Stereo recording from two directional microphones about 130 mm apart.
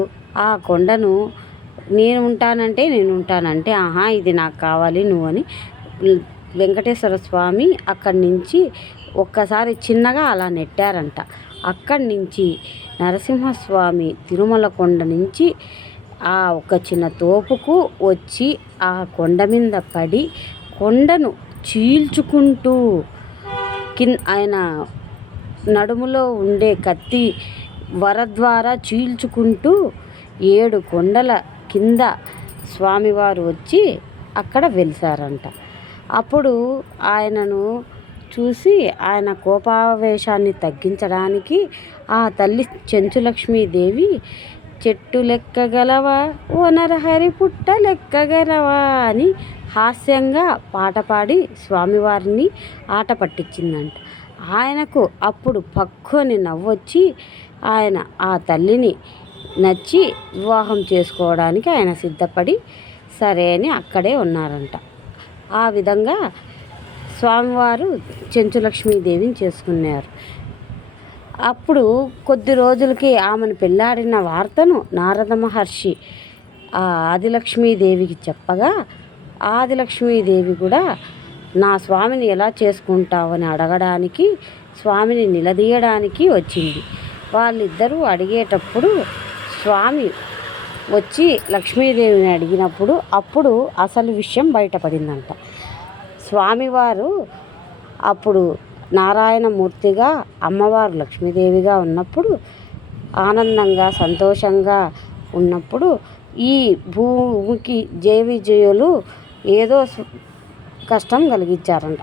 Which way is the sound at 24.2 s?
40° left (ahead or behind).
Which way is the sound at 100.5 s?
15° left (ahead or behind).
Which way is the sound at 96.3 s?
20° left (ahead or behind).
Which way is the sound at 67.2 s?
30° left (ahead or behind).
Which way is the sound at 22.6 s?
40° left (ahead or behind).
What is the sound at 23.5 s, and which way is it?
Toot, 35° left (ahead or behind).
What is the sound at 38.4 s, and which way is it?
Speech, 45° left (ahead or behind).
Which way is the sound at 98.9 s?
30° left (ahead or behind).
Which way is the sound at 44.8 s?
35° left (ahead or behind).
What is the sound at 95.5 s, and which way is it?
Basketball bounce, 35° left (ahead or behind).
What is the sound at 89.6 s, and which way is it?
Speech, 35° left (ahead or behind).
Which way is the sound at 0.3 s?
40° left (ahead or behind).